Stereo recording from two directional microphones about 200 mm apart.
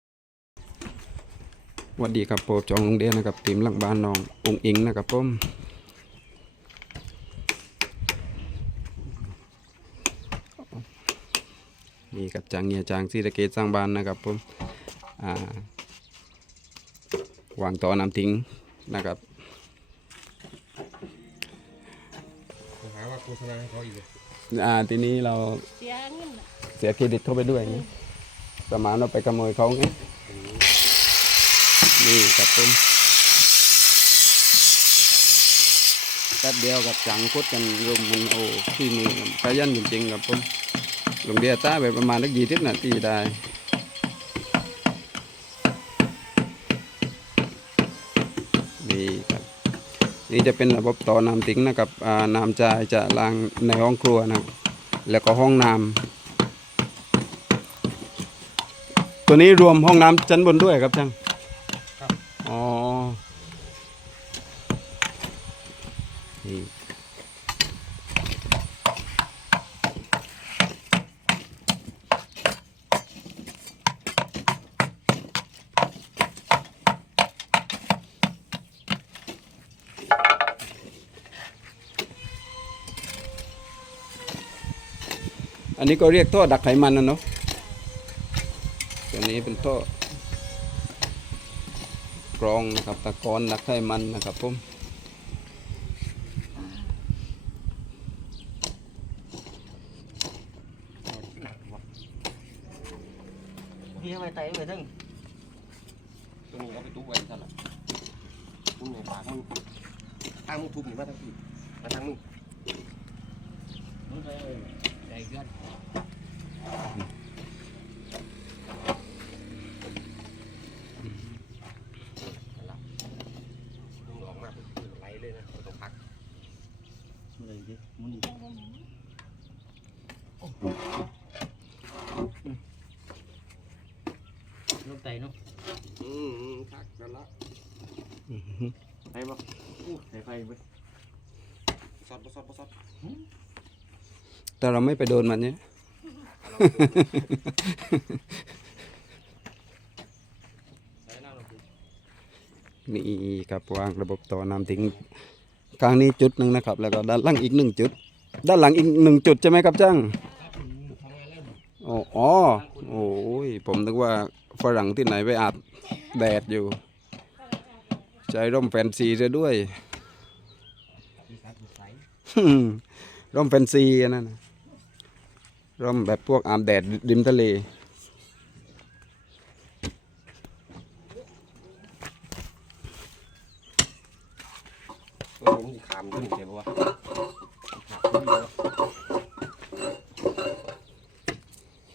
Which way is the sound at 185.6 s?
15° left (ahead or behind).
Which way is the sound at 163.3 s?
5° left (ahead or behind).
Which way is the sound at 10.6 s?
Centre (ahead or behind).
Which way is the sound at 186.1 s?
Centre (ahead or behind).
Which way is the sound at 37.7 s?
30° left (ahead or behind).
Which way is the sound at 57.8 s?
25° right (ahead or behind).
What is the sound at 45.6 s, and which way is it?
Chop, 30° right (ahead or behind).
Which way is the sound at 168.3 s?
Centre (ahead or behind).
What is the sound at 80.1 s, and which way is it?
Clink, 10° right (ahead or behind).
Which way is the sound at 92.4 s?
Centre (ahead or behind).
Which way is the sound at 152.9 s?
Centre (ahead or behind).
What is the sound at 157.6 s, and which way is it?
Speech, 15° right (ahead or behind).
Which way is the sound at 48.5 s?
25° right (ahead or behind).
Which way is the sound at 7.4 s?
Centre (ahead or behind).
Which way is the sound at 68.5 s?
25° right (ahead or behind).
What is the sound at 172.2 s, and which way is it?
Speech, centre (ahead or behind).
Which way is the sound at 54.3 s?
25° right (ahead or behind).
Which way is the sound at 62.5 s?
Centre (ahead or behind).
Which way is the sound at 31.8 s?
30° left (ahead or behind).